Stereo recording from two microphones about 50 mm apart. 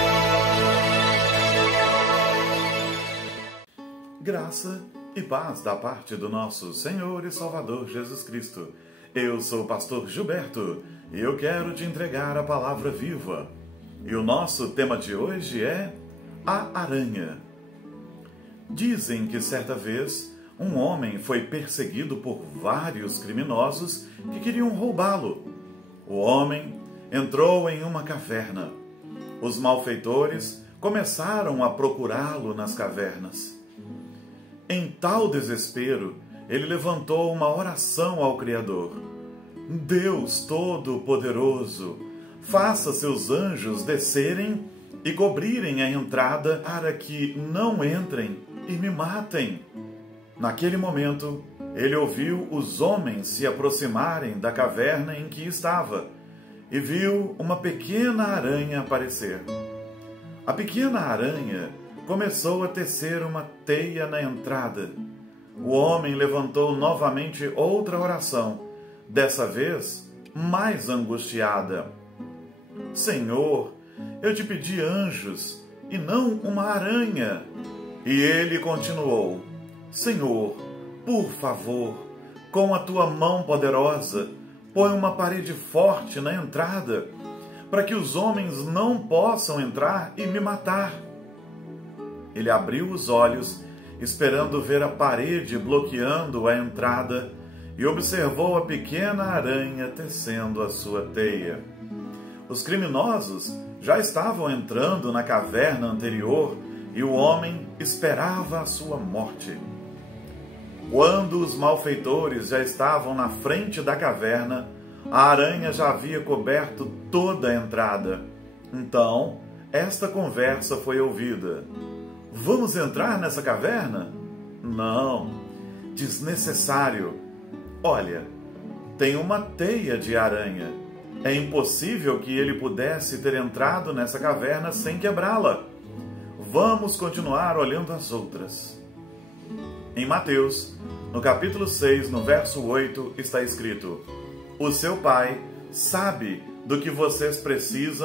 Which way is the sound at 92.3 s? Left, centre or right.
Right.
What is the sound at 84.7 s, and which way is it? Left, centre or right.
Speech, right.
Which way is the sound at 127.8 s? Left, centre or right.
Right.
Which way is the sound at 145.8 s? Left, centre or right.
Right.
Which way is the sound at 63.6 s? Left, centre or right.
Right.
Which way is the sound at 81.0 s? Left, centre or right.
Right.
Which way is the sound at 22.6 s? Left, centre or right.
Right.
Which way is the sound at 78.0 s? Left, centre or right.
Right.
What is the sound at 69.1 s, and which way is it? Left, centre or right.
Speech, right.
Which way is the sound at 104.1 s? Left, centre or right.
Right.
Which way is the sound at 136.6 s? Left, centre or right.
Right.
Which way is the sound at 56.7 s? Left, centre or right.
Right.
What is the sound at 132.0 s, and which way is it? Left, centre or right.
Speech, right.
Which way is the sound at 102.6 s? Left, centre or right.
Right.